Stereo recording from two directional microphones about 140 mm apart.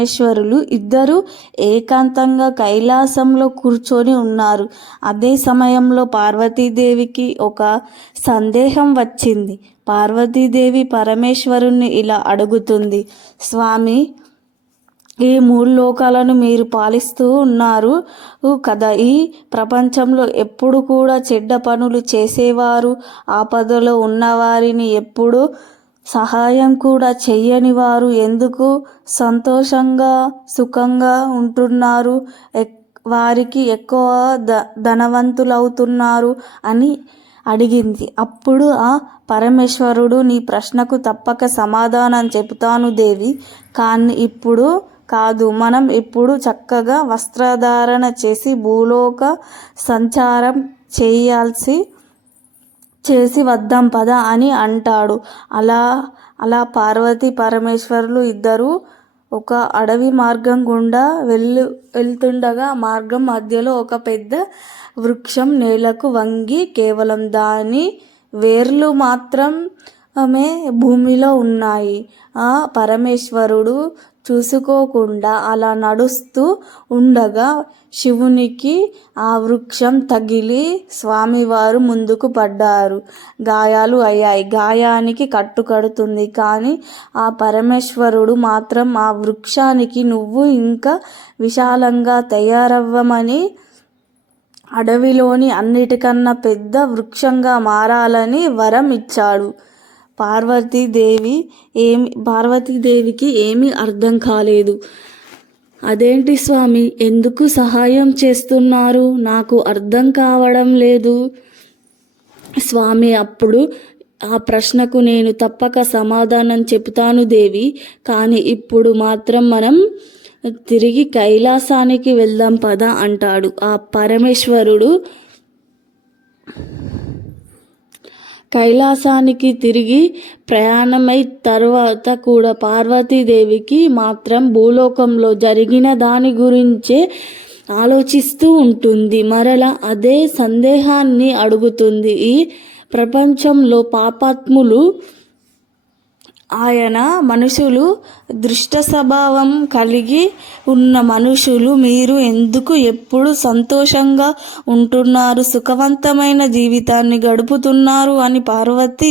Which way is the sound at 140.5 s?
50° right (ahead or behind).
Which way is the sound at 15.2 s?
40° right (ahead or behind).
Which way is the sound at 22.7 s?
35° right (ahead or behind).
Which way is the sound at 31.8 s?
30° right (ahead or behind).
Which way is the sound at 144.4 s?
40° right (ahead or behind).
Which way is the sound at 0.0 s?
30° right (ahead or behind).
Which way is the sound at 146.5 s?
50° right (ahead or behind).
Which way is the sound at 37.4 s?
35° right (ahead or behind).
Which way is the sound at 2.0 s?
30° right (ahead or behind).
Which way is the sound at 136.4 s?
40° right (ahead or behind).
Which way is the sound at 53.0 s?
30° right (ahead or behind).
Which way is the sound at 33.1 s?
35° right (ahead or behind).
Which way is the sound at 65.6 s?
30° right (ahead or behind).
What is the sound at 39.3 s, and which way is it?
A woman's voice, 30° right (ahead or behind).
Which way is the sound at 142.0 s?
55° right (ahead or behind).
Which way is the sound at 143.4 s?
50° right (ahead or behind).